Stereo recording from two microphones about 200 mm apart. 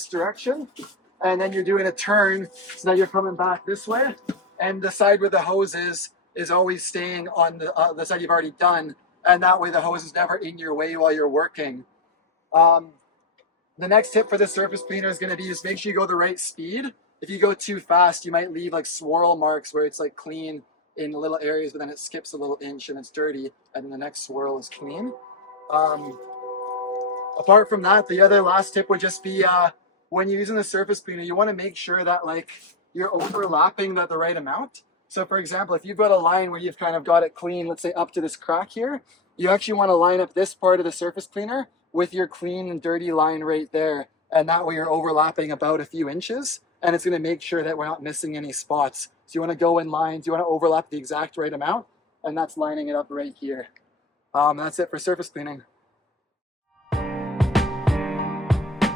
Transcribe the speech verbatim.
direction, and then you're doing a turn so that you're coming back this way, and the side where the hose is is always staying on the, uh, the side you've already done, and that way the hose is never in your way while you're working. Um, the next tip for the surface cleaner is going to be just make sure you go the right speed. If you go too fast, you might leave like swirl marks where it's like clean in little areas, but then it skips a little inch and it's dirty, and then the next swirl is clean. Um, apart from that, the other last tip would just be uh, when you're using the surface cleaner, you want to make sure that like you're overlapping that the right amount. So for example, if you've got a line where you've kind of got it clean, let's say up to this crack here, you actually want to line up this part of the surface cleaner with your clean and dirty line right there. And that way you're overlapping about a few inches, and it's going to make sure that we're not missing any spots. So you want to go in lines, you want to overlap the exact right amount, and that's lining it up right here. Um, that's it for surface cleaning.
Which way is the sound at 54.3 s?
Centre (ahead or behind).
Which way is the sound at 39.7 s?
25° left (ahead or behind).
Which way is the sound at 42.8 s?
25° left (ahead or behind).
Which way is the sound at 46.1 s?
Centre (ahead or behind).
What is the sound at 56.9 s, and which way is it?
Music, centre (ahead or behind).